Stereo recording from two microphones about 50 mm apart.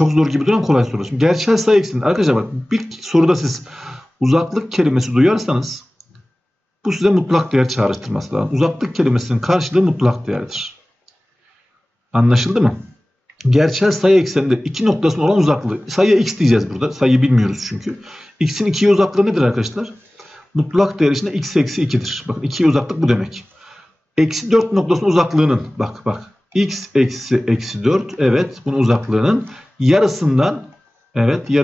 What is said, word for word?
çok zor gibi duran kolay soru. Şimdi gerçel sayı ekseninde arkadaşlar bak bir soruda siz uzaklık kelimesi duyarsanız bu size mutlak değer çağrıştırması lazım. Uzaklık kelimesinin karşılığı mutlak değerdir. Anlaşıldı mı? Gerçel sayı ekseninde iki noktasının olan uzaklığı. Sayıya x diyeceğiz burada. Sayıyı bilmiyoruz çünkü. X'in ikiye uzaklığı nedir arkadaşlar? Mutlak değer içinde x eksi iki'dir. Bakın ikiye uzaklık bu demek. Eksi dört noktasının uzaklığının bak bak. X eksi eksi dört evet bunun uzaklığının yarısından evet yarısından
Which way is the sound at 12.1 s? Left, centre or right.
Centre.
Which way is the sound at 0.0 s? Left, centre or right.
Centre.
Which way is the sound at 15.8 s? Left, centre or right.
Centre.